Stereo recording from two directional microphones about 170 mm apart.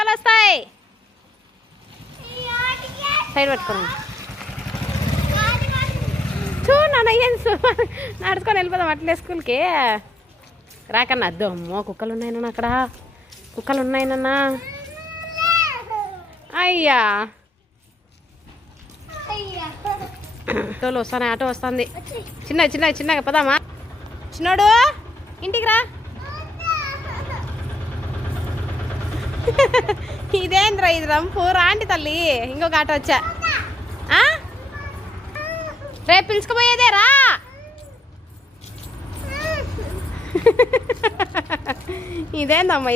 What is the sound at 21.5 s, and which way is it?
Speech, 5° left (ahead or behind).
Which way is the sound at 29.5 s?
5° left (ahead or behind).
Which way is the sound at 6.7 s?
10° right (ahead or behind).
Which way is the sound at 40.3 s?
10° left (ahead or behind).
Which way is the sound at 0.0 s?
5° left (ahead or behind).